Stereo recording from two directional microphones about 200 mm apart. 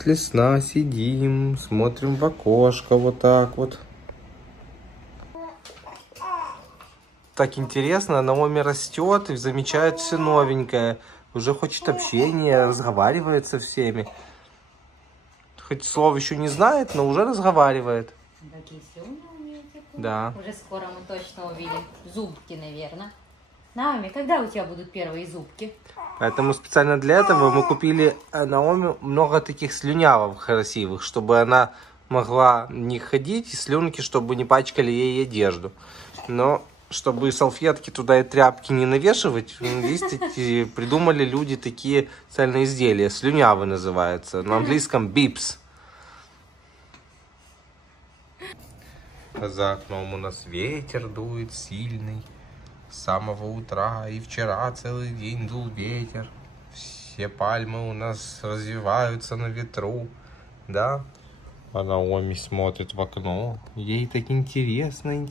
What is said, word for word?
После сна сидим, смотрим в окошко вот так вот. Так интересно, Наоми растет и замечает все новенькое. Уже хочет общения, разговаривает со всеми. Хоть слов еще не знает, но уже разговаривает. Какие умные у нее такие. Да. Уже скоро мы точно увидим зубки, наверное. Наоми, когда у тебя будут первые зубки? Поэтому специально для этого мы купили Наоми много таких слюнявок красивых, чтобы она могла не ходить, и слюнки, чтобы не пачкали ей одежду. Но чтобы салфетки туда и тряпки не навешивать, видите, придумали люди такие специальные изделия. Слюнявы называется. На английском бипс. А за окном у нас ветер дует сильный. С самого утра и вчера целый день дул ветер. Все пальмы у нас развиваются на ветру. Да? А Наоми смотрит в окно. Ей так интересно, интересно.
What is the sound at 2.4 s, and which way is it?
Speech, 35° right (ahead or behind).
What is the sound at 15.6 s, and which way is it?
Speech, 5° left (ahead or behind).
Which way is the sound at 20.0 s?
Centre (ahead or behind).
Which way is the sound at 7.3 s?
Centre (ahead or behind).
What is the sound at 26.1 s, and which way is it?
Speech, 5° right (ahead or behind).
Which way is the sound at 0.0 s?
Centre (ahead or behind).